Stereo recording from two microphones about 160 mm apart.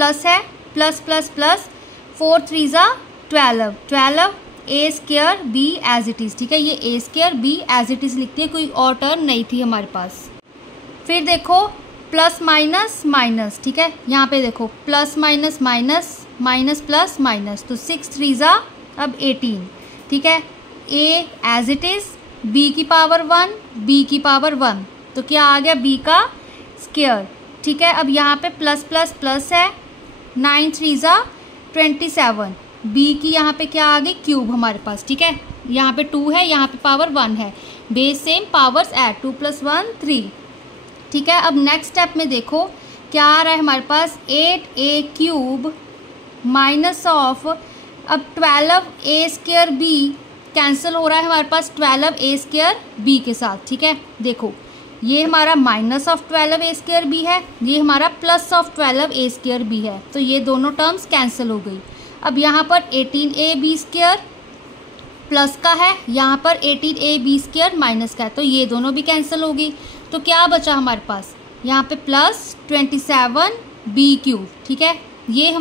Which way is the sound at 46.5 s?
20° left (ahead or behind).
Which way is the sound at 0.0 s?
15° left (ahead or behind).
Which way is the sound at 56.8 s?
15° left (ahead or behind).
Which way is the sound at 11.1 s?
15° left (ahead or behind).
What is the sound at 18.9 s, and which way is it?
A woman's voice, 10° left (ahead or behind).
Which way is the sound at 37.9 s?
30° left (ahead or behind).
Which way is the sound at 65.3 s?
20° left (ahead or behind).